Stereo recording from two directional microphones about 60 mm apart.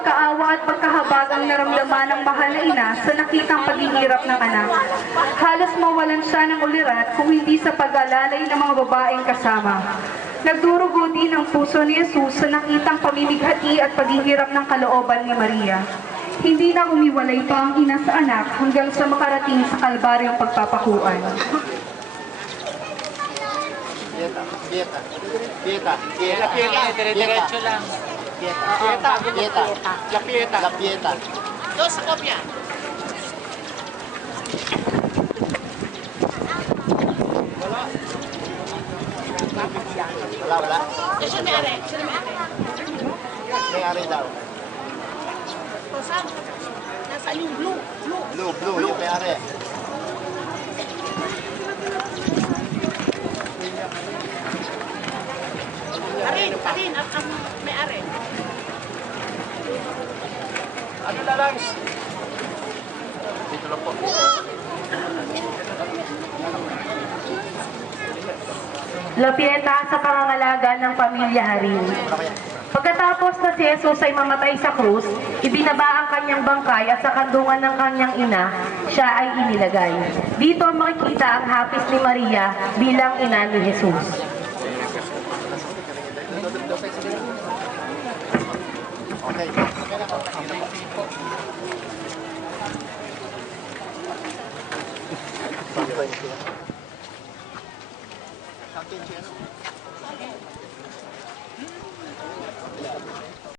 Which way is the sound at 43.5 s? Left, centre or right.
Right.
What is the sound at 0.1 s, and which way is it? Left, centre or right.
A man's voice, left.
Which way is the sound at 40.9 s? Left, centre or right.
Right.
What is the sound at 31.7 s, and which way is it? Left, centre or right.
Speech, right.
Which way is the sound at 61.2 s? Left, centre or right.
Right.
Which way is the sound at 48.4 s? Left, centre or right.
Centre.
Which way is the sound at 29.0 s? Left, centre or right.
Centre.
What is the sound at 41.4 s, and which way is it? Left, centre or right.
Chatter, right.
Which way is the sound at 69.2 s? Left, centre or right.
Left.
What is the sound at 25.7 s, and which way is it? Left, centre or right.
Speech, centre.